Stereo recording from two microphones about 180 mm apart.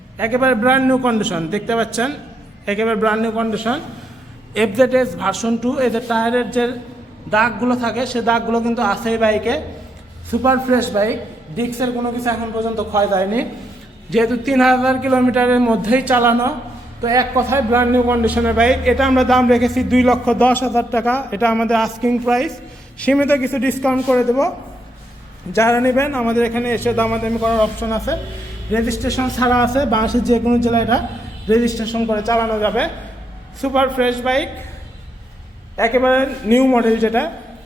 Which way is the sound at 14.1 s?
Centre (ahead or behind).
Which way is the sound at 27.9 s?
15° left (ahead or behind).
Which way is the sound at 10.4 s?
15° right (ahead or behind).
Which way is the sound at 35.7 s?
15° left (ahead or behind).